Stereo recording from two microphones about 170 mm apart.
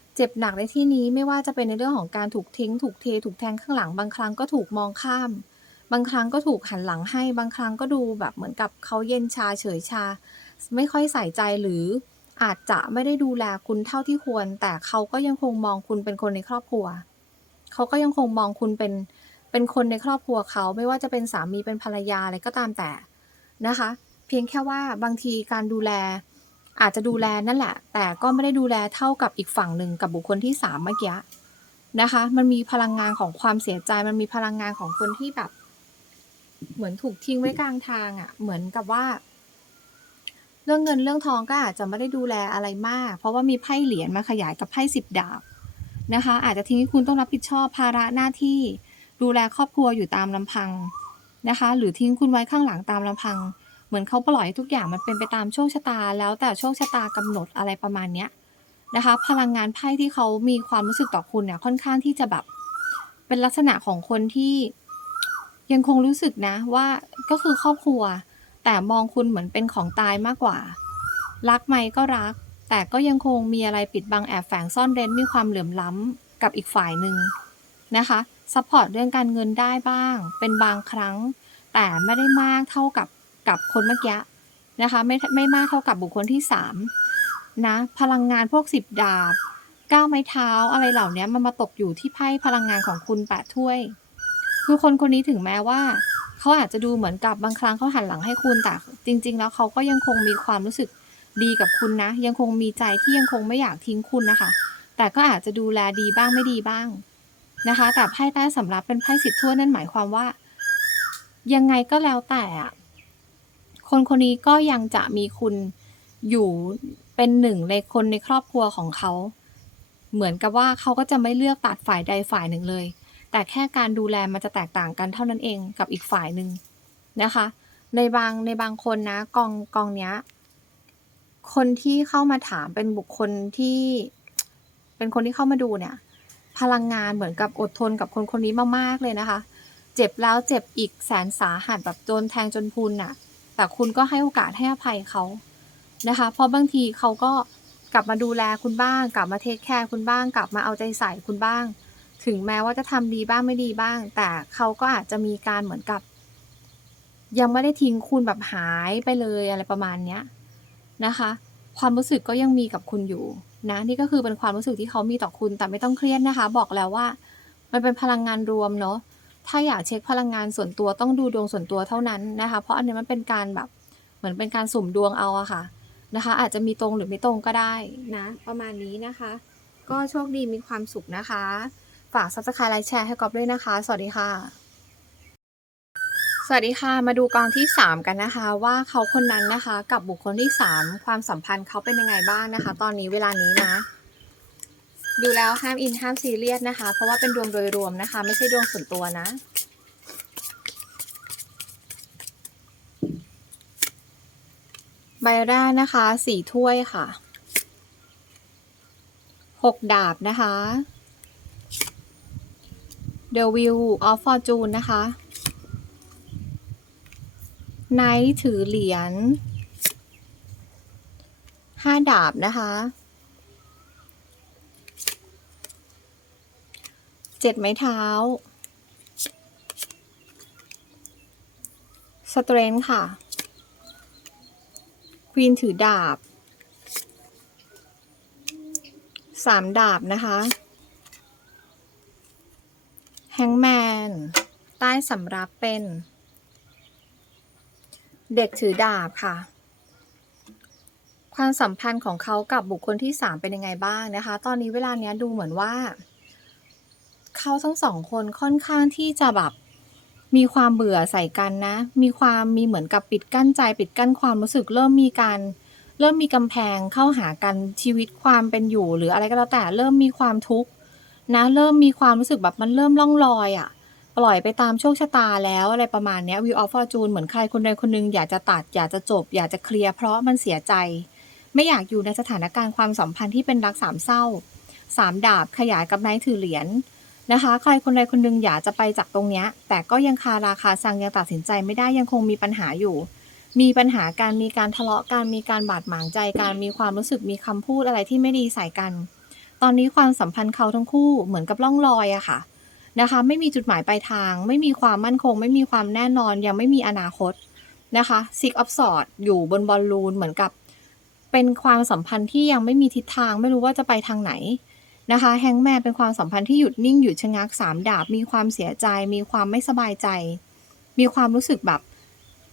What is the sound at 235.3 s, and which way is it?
A woman's voice, 40° left (ahead or behind).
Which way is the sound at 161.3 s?
25° left (ahead or behind).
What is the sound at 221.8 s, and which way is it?
A woman's voice, 35° left (ahead or behind).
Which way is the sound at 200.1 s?
15° left (ahead or behind).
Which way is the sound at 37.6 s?
30° left (ahead or behind).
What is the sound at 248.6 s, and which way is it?
A woman's voice, 15° left (ahead or behind).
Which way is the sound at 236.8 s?
40° left (ahead or behind).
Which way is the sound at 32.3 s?
35° left (ahead or behind).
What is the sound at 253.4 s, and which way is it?
Speech, 15° left (ahead or behind).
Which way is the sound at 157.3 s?
15° left (ahead or behind).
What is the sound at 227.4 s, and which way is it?
Speech, 35° left (ahead or behind).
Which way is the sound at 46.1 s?
45° left (ahead or behind).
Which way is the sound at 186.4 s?
Centre (ahead or behind).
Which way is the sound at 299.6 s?
40° left (ahead or behind).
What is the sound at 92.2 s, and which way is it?
Speech, 40° left (ahead or behind).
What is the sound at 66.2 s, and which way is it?
Speech, 40° left (ahead or behind).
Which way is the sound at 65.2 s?
45° left (ahead or behind).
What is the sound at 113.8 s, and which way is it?
Speech, 40° left (ahead or behind).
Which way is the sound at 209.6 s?
35° left (ahead or behind).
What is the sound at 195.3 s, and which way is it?
Speech, centre (ahead or behind).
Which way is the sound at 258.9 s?
35° left (ahead or behind).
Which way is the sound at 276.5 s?
40° left (ahead or behind).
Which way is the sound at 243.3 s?
35° left (ahead or behind).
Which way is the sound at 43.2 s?
35° left (ahead or behind).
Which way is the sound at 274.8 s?
35° left (ahead or behind).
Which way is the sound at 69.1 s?
40° left (ahead or behind).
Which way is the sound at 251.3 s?
5° left (ahead or behind).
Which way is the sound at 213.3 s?
35° left (ahead or behind).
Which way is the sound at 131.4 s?
15° left (ahead or behind).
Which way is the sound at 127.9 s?
15° left (ahead or behind).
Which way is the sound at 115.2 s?
40° left (ahead or behind).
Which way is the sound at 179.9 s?
20° left (ahead or behind).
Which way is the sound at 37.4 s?
15° left (ahead or behind).